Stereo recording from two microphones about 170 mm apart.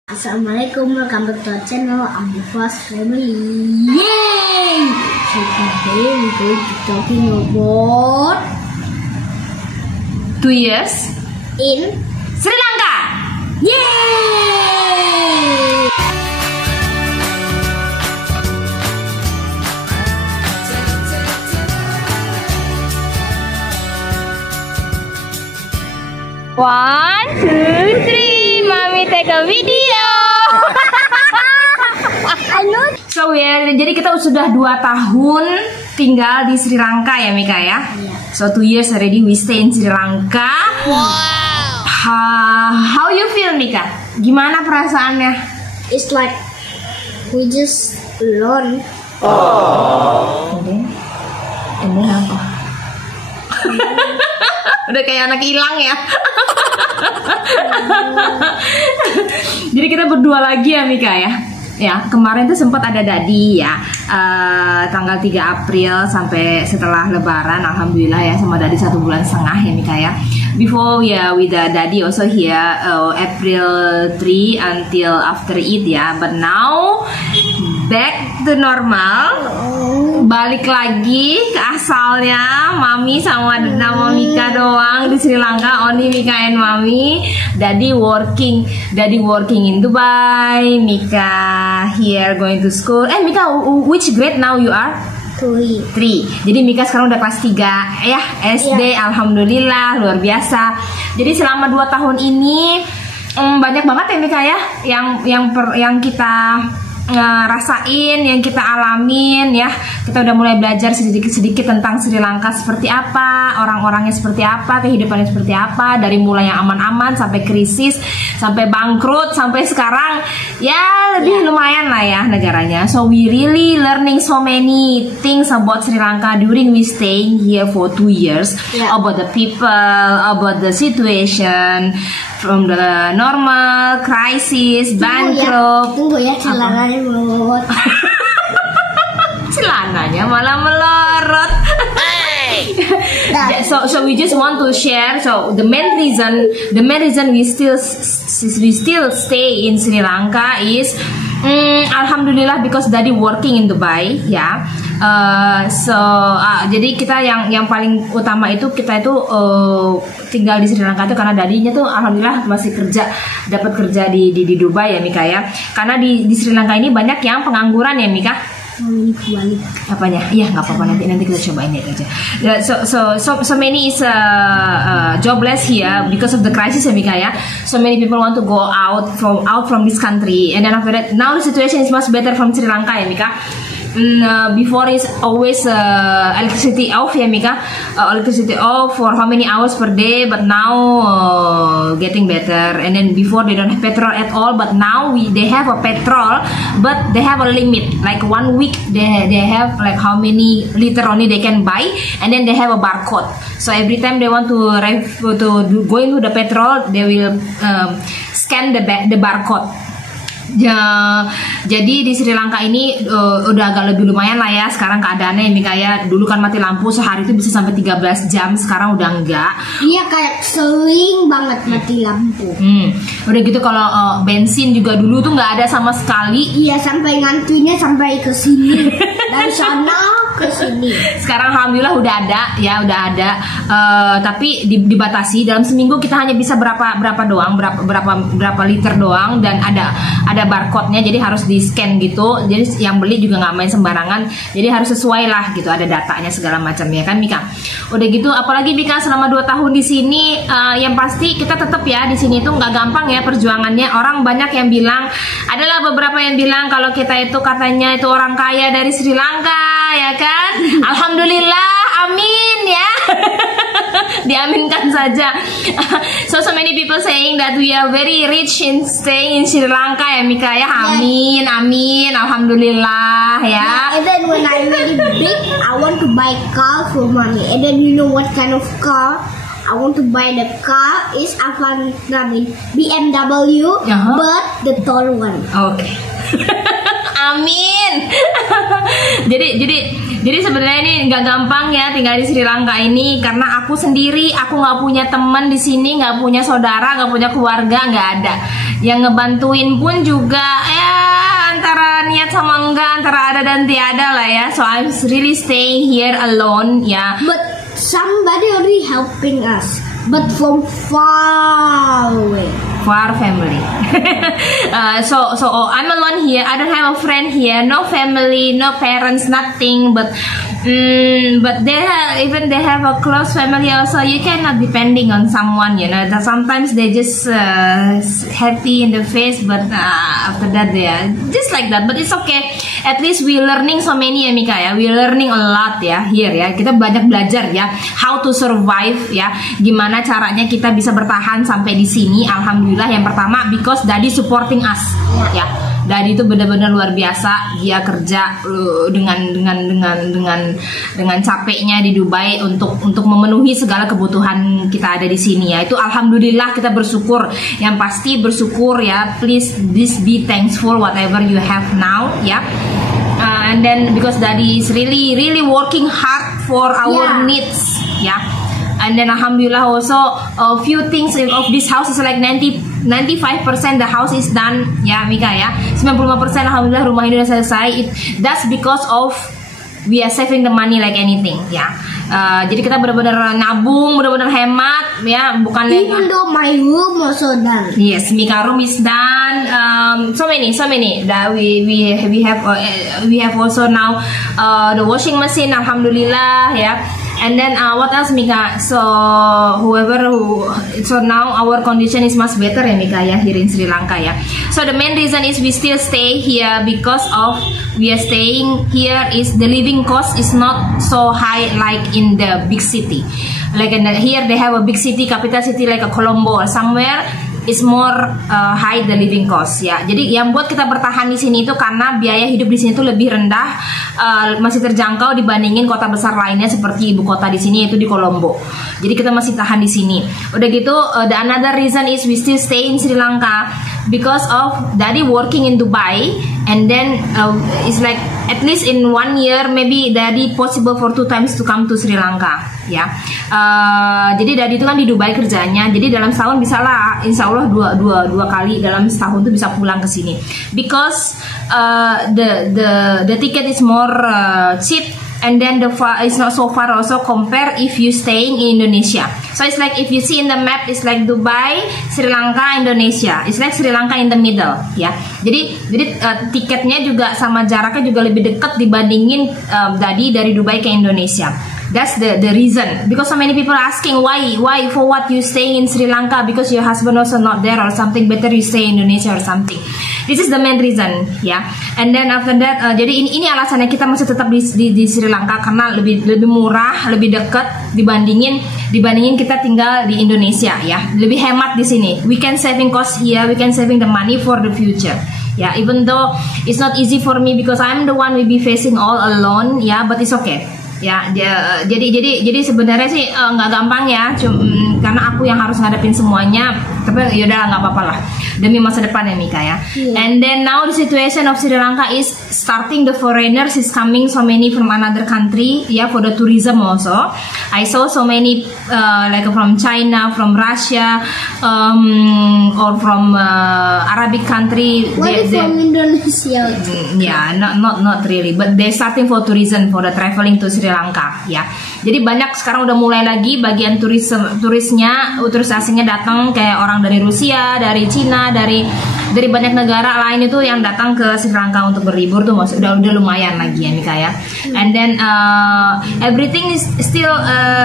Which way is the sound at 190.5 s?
Centre (ahead or behind).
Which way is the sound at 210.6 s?
Centre (ahead or behind).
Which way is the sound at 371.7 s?
Centre (ahead or behind).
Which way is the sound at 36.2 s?
Centre (ahead or behind).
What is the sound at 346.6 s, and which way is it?
A woman's voice, centre (ahead or behind).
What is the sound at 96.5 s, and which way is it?
A woman's voice, centre (ahead or behind).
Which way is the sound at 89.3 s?
Centre (ahead or behind).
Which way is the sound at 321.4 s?
5° right (ahead or behind).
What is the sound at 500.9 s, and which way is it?
A woman's voice, centre (ahead or behind).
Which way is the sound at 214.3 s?
Centre (ahead or behind).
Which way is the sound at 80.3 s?
Centre (ahead or behind).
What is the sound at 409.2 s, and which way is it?
A woman's voice, centre (ahead or behind).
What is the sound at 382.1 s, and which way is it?
A woman's voice, centre (ahead or behind).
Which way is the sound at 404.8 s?
Centre (ahead or behind).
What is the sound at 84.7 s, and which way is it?
A woman's voice, centre (ahead or behind).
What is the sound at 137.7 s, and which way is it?
Laughter, centre (ahead or behind).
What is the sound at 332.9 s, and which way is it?
A woman's voice, centre (ahead or behind).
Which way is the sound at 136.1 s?
20° left (ahead or behind).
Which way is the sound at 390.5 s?
Centre (ahead or behind).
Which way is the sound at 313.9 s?
Centre (ahead or behind).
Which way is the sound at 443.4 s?
5° right (ahead or behind).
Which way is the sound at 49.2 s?
Centre (ahead or behind).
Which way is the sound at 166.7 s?
Centre (ahead or behind).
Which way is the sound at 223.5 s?
Centre (ahead or behind).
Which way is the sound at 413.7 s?
Centre (ahead or behind).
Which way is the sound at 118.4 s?
5° right (ahead or behind).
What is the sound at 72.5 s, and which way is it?
A woman's voice, centre (ahead or behind).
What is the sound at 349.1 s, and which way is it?
A woman's voice, centre (ahead or behind).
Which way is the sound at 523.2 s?
Centre (ahead or behind).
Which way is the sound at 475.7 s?
Centre (ahead or behind).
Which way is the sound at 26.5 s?
Centre (ahead or behind).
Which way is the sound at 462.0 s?
Centre (ahead or behind).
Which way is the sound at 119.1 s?
Centre (ahead or behind).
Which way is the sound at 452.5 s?
5° right (ahead or behind).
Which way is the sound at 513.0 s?
5° left (ahead or behind).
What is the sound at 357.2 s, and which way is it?
A woman's voice, centre (ahead or behind).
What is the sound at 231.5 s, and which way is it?
A woman's voice, centre (ahead or behind).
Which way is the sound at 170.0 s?
Centre (ahead or behind).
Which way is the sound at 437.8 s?
5° right (ahead or behind).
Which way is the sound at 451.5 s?
Centre (ahead or behind).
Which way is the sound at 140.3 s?
5° right (ahead or behind).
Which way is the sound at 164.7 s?
5° right (ahead or behind).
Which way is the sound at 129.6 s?
Centre (ahead or behind).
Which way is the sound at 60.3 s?
10° left (ahead or behind).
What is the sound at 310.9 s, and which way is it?
Child singing, 20° left (ahead or behind).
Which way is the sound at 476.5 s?
Centre (ahead or behind).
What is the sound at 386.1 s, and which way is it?
A woman's voice, 20° left (ahead or behind).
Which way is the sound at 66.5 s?
5° left (ahead or behind).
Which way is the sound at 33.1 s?
10° right (ahead or behind).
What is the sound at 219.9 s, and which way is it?
A woman's voice, 25° left (ahead or behind).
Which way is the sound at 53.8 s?
Centre (ahead or behind).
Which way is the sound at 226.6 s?
20° left (ahead or behind).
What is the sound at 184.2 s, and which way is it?
Speech, centre (ahead or behind).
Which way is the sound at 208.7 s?
5° right (ahead or behind).